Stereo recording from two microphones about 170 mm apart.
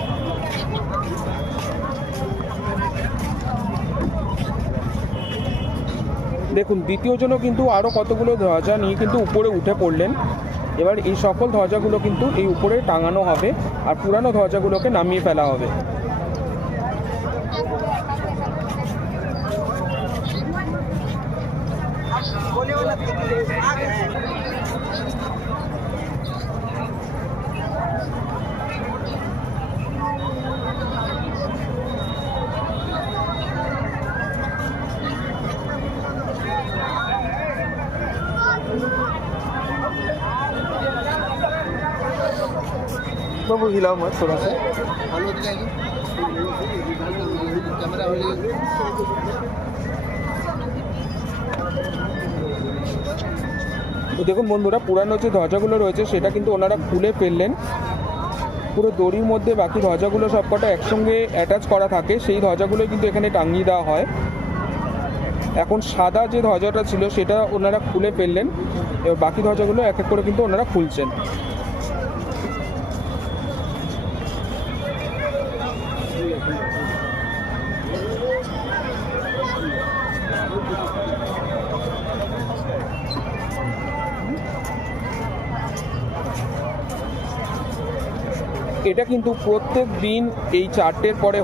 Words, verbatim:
দেখুন দ্বিতীয় জনও কিন্তু আরও কতগুলো ধ্বজা নিয়ে কিন্তু উপরে উঠে পড়লেন। এবার এই সকল ধ্বজাগুলো কিন্তু এই উপরে টাঙানো হবে আর পুরানো ধ্বজাগুলোকে নামিয়ে ফেলা হবে। बाबू हिलाओ मत थोड़ा सा। তো দেখুন বন্ধুরা পুরানো যে ধ্বজাগুলো রয়েছে সেটা কিন্তু ওনারা খুলে ফেললেন। পুরো দড়ির মধ্যে বাকি ধ্বজাগুলো সবকটা একসঙ্গে অ্যাটাচ করা থাকে, সেই ধ্বজাগুলো কিন্তু এখানে টাঙিয়ে দেওয়া হয়। এখন সাদা যে ধ্বজাটা ছিল সেটা ওনারা খুলে ফেললেন, এবার বাকি ধ্বজাগুলো এক এক করে কিন্তু ওনারা খুলছেন। এটা কিন্তু প্রত্যেক দিন এই চারটের পরে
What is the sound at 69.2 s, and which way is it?
Speech, 35° left (ahead or behind).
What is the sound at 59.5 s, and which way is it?
Speech, 35° left (ahead or behind).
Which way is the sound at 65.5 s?
40° left (ahead or behind).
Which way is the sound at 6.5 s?
40° left (ahead or behind).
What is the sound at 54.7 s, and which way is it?
Speech, 35° left (ahead or behind).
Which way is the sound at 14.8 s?
40° left (ahead or behind).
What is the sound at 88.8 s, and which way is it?
Speech, 40° left (ahead or behind).